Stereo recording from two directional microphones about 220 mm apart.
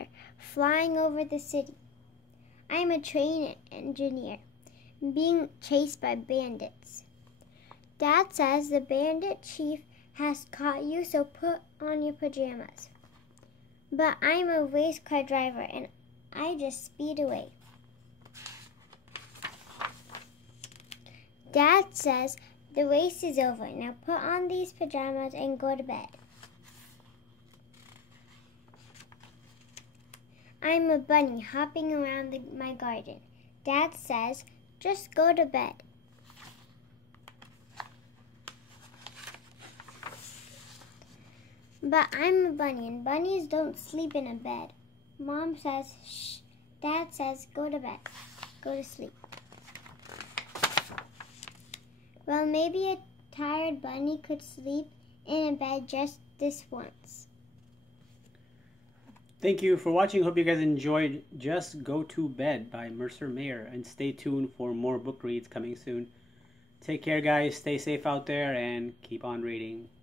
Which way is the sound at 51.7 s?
30° left (ahead or behind).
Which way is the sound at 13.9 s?
45° left (ahead or behind).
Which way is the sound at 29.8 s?
35° left (ahead or behind).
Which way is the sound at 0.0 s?
45° left (ahead or behind).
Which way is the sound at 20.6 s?
30° left (ahead or behind).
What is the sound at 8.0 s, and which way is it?
A child's voice, 45° left (ahead or behind).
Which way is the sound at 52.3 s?
35° left (ahead or behind).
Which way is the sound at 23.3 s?
40° left (ahead or behind).